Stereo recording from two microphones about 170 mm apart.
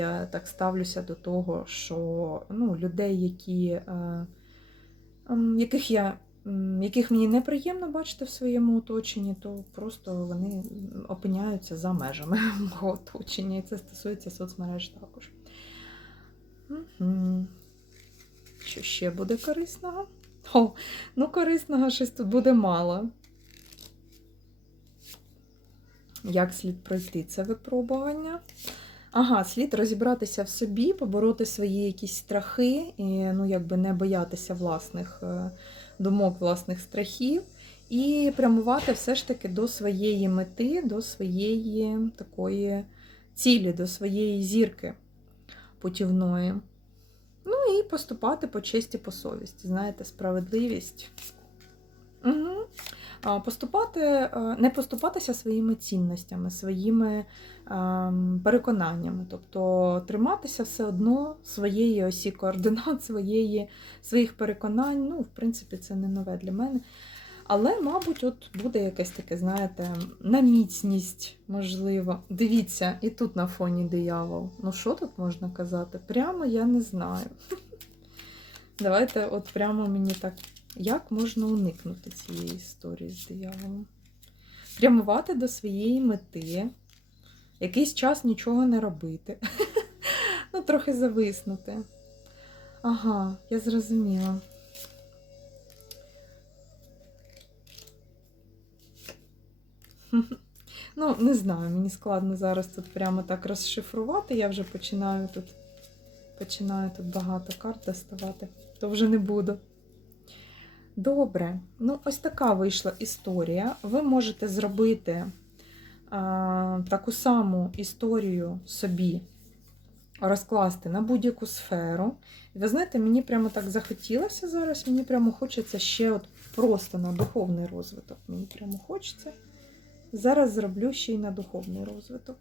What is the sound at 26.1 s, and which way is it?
Speech, 30° right (ahead or behind).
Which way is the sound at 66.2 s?
30° right (ahead or behind).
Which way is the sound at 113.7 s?
20° right (ahead or behind).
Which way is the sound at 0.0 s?
25° right (ahead or behind).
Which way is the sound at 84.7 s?
30° right (ahead or behind).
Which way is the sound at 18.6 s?
30° right (ahead or behind).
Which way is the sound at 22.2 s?
30° right (ahead or behind).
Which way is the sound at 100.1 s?
35° right (ahead or behind).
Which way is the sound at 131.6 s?
45° right (ahead or behind).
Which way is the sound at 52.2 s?
30° right (ahead or behind).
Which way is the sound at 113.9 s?
35° right (ahead or behind).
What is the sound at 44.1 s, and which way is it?
Speech, 30° right (ahead or behind).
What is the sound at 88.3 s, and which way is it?
Speech, 30° right (ahead or behind).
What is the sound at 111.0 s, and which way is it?
Speech, 20° right (ahead or behind).